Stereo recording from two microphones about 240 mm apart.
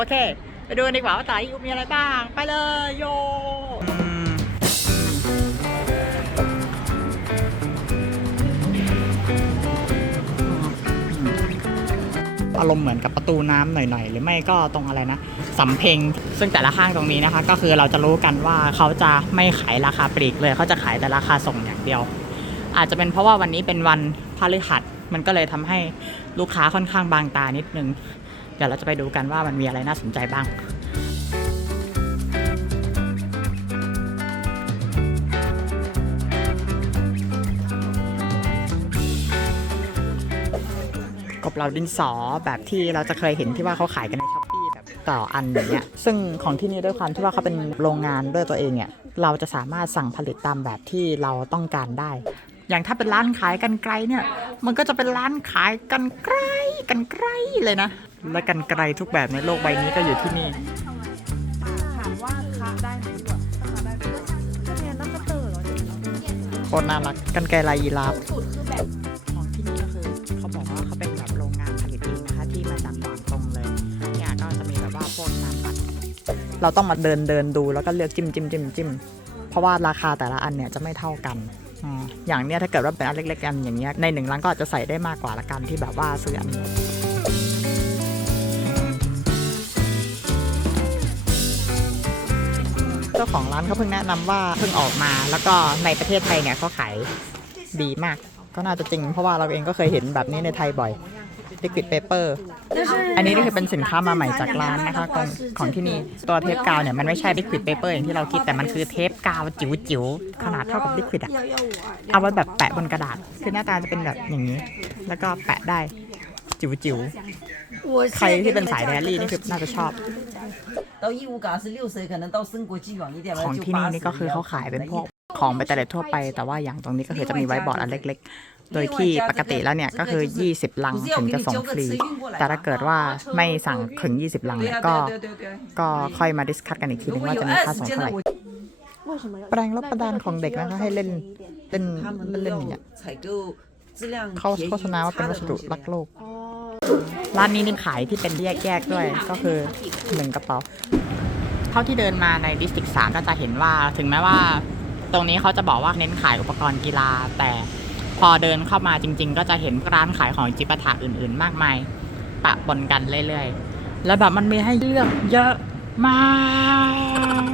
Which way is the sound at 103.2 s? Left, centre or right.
Centre.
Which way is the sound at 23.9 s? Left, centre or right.
Right.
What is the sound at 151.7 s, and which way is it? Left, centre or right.
Speech, centre.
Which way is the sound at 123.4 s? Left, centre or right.
Centre.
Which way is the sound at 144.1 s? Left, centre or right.
Centre.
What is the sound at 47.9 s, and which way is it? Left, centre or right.
A child's voice, centre.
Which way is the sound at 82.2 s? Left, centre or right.
Centre.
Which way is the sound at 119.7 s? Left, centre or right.
Centre.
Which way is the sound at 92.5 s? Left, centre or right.
Centre.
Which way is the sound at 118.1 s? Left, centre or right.
Centre.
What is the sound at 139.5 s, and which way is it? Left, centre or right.
Speech, centre.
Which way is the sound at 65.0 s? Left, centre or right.
Centre.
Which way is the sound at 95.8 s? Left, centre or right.
Centre.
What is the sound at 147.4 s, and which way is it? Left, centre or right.
Speech, centre.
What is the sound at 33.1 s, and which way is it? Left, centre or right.
Music, centre.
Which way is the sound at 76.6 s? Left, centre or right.
Centre.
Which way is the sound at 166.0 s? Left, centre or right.
Right.